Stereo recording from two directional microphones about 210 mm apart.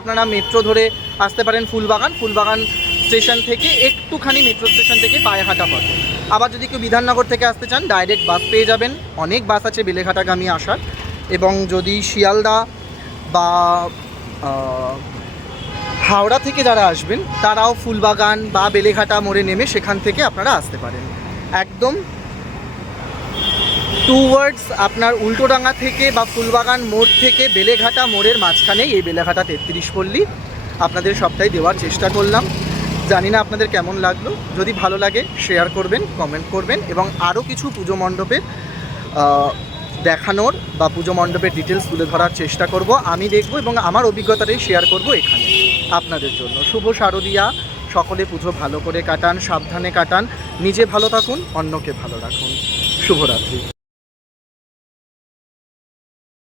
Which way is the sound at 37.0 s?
15° right (ahead or behind).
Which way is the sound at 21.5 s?
10° right (ahead or behind).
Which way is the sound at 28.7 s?
10° right (ahead or behind).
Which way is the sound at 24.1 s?
10° right (ahead or behind).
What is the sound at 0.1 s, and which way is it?
A man's voice, 10° right (ahead or behind).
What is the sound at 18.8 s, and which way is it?
Speech, 10° right (ahead or behind).